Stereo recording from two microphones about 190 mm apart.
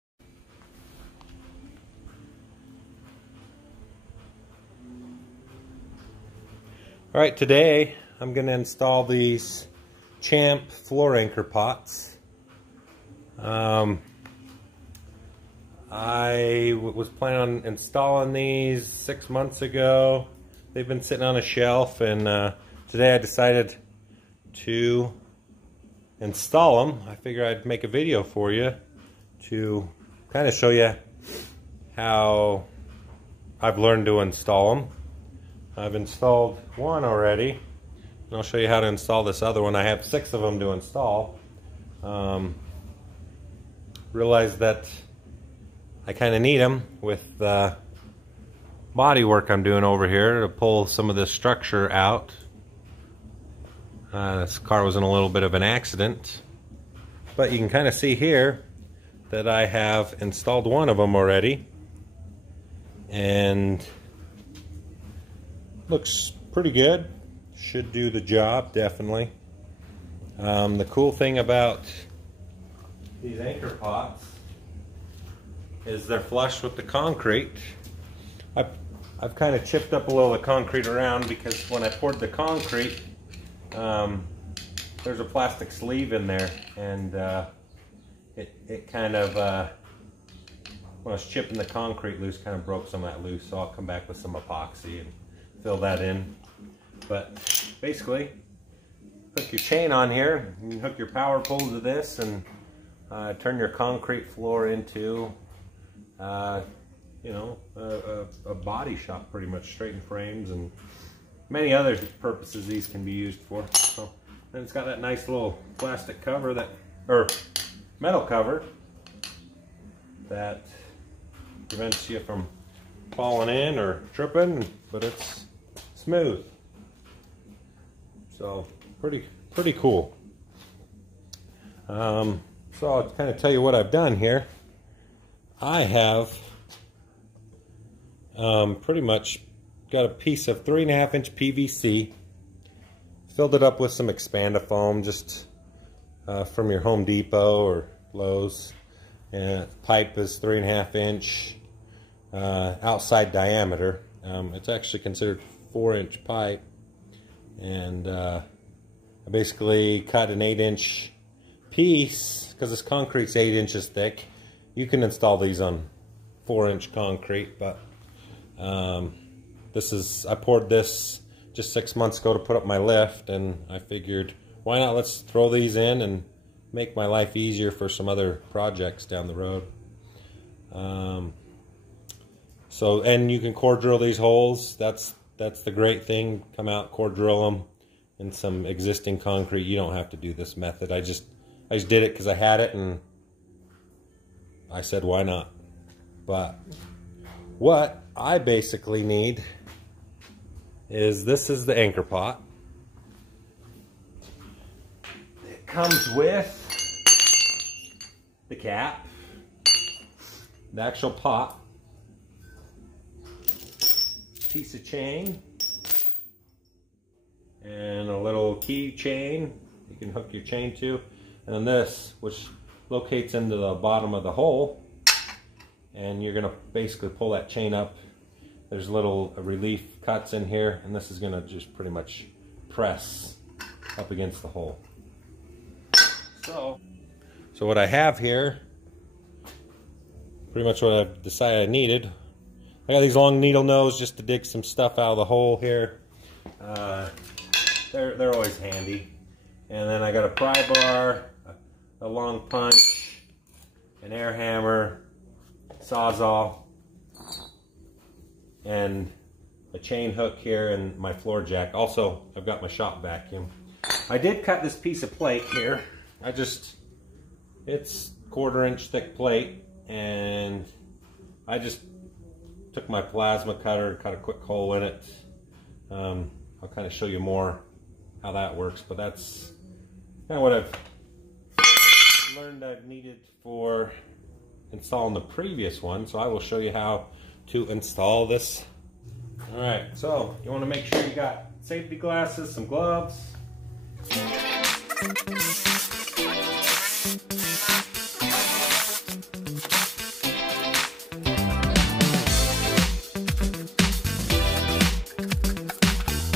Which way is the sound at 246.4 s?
25° left (ahead or behind).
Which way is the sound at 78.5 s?
40° right (ahead or behind).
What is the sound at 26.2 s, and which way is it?
Speech, centre (ahead or behind).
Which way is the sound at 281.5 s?
Centre (ahead or behind).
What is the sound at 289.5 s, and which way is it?
Speech, 25° left (ahead or behind).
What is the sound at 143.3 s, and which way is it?
Speech, 20° left (ahead or behind).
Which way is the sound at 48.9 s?
10° right (ahead or behind).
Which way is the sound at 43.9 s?
5° right (ahead or behind).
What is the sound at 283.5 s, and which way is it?
Speech, 30° left (ahead or behind).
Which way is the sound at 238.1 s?
20° left (ahead or behind).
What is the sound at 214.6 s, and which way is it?
Speech, 15° right (ahead or behind).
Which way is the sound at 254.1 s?
10° left (ahead or behind).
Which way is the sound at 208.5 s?
10° right (ahead or behind).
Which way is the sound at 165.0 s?
25° left (ahead or behind).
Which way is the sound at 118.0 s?
10° right (ahead or behind).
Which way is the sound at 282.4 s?
25° left (ahead or behind).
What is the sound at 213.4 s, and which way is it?
Typewriter, centre (ahead or behind).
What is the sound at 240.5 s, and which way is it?
Speech, 35° left (ahead or behind).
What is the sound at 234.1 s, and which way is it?
Speech, 25° right (ahead or behind).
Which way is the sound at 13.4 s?
10° left (ahead or behind).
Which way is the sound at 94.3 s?
10° right (ahead or behind).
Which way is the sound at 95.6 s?
5° right (ahead or behind).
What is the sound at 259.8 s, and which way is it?
Speech, 25° left (ahead or behind).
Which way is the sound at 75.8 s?
10° right (ahead or behind).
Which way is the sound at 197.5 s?
25° left (ahead or behind).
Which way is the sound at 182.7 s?
30° left (ahead or behind).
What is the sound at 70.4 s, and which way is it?
Speech, 15° right (ahead or behind).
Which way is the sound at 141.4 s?
35° left (ahead or behind).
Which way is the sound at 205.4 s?
15° right (ahead or behind).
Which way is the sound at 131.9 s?
10° left (ahead or behind).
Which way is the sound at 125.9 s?
15° right (ahead or behind).